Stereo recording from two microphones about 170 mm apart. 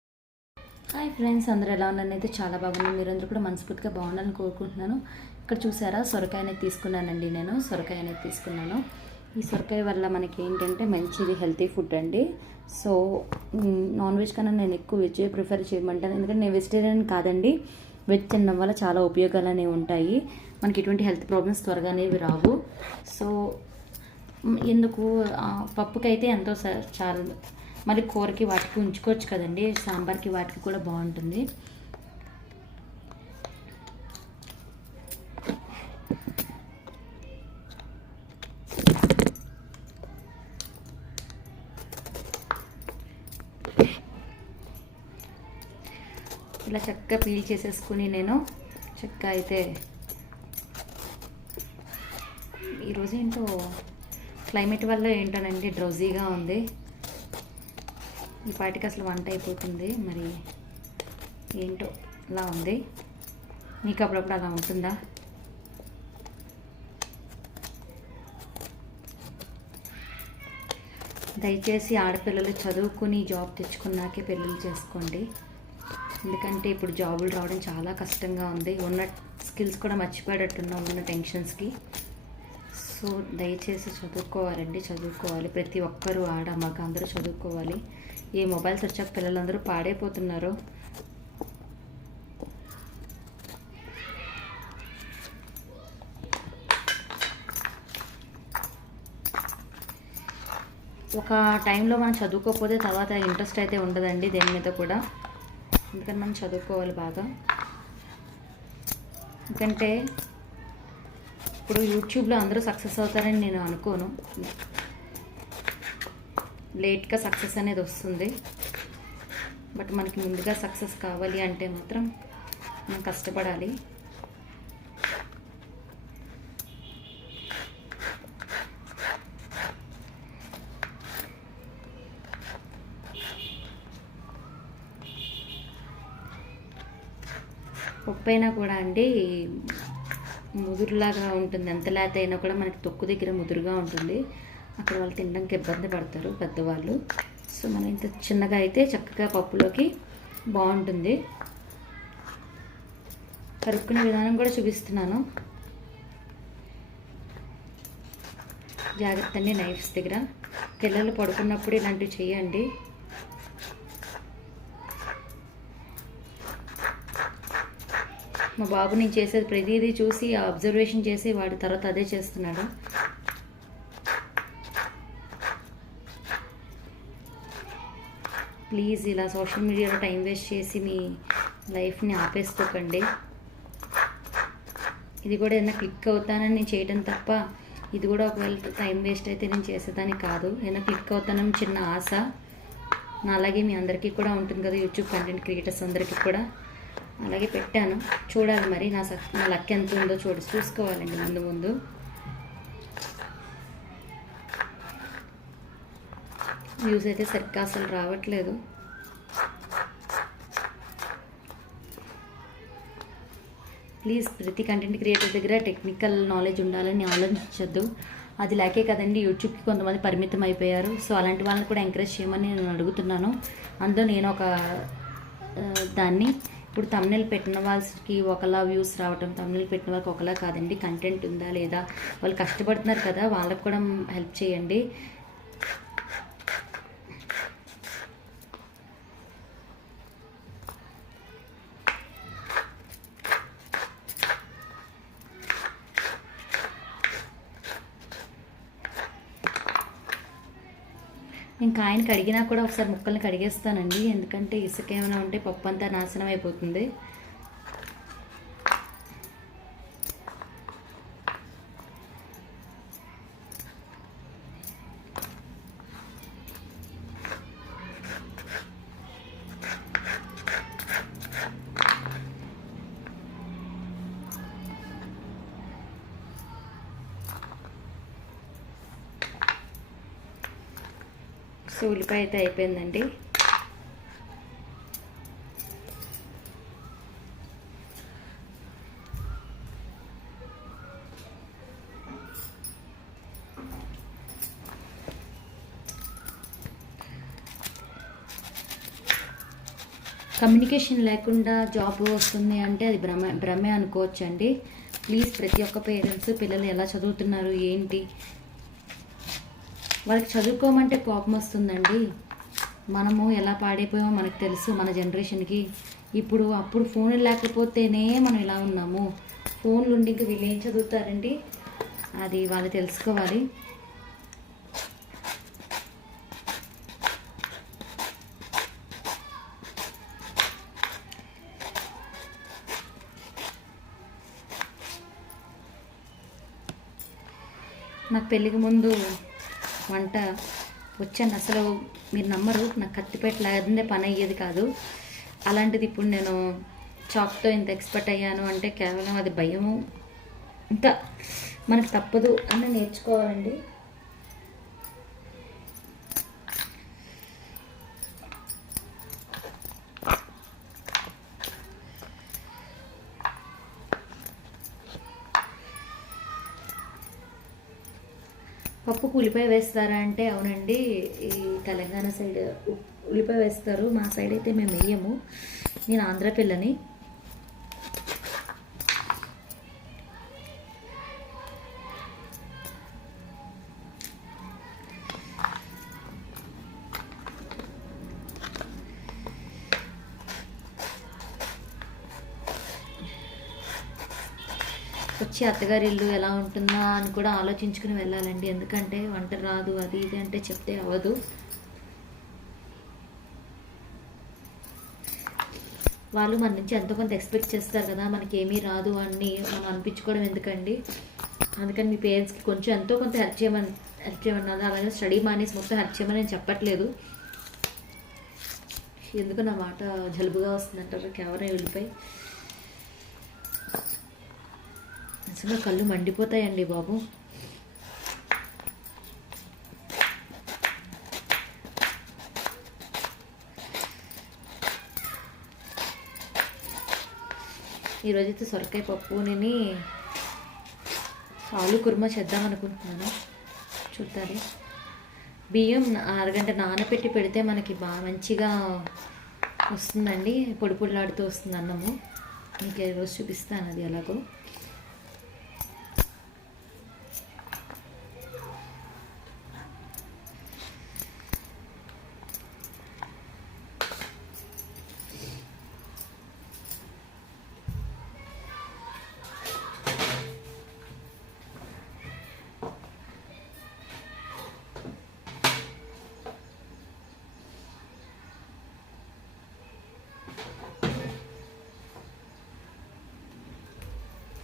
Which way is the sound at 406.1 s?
55° left (ahead or behind).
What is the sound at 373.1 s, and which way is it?
Speech, 70° left (ahead or behind).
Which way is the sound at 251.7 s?
45° left (ahead or behind).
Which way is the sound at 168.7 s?
55° left (ahead or behind).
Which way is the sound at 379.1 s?
50° left (ahead or behind).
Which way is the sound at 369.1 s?
50° left (ahead or behind).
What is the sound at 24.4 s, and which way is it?
Speech, 30° left (ahead or behind).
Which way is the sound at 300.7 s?
60° left (ahead or behind).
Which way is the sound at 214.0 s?
55° left (ahead or behind).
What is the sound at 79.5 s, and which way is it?
A woman's voice, 50° left (ahead or behind).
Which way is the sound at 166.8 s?
55° left (ahead or behind).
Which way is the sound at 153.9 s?
50° left (ahead or behind).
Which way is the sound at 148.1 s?
55° left (ahead or behind).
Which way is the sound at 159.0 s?
55° left (ahead or behind).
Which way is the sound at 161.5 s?
55° left (ahead or behind).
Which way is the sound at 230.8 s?
55° left (ahead or behind).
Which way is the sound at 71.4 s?
45° left (ahead or behind).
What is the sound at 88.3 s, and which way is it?
A woman's voice, 50° left (ahead or behind).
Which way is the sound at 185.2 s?
55° left (ahead or behind).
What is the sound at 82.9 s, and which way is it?
A woman's voice, 50° left (ahead or behind).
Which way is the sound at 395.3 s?
55° left (ahead or behind).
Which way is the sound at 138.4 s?
50° left (ahead or behind).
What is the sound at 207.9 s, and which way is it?
A woman's voice, 55° left (ahead or behind).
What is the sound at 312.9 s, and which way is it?
Speech, 55° left (ahead or behind).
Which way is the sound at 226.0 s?
45° left (ahead or behind).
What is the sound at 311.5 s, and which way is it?
Speech, 55° left (ahead or behind).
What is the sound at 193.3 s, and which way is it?
A woman's voice, 55° left (ahead or behind).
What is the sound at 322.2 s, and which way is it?
Speech, 50° left (ahead or behind).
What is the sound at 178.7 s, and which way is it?
A woman's voice, 60° left (ahead or behind).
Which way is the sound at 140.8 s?
50° left (ahead or behind).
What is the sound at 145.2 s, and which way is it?
A woman's voice, 55° left (ahead or behind).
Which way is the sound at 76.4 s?
50° left (ahead or behind).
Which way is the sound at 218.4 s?
40° left (ahead or behind).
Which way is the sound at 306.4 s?
55° left (ahead or behind).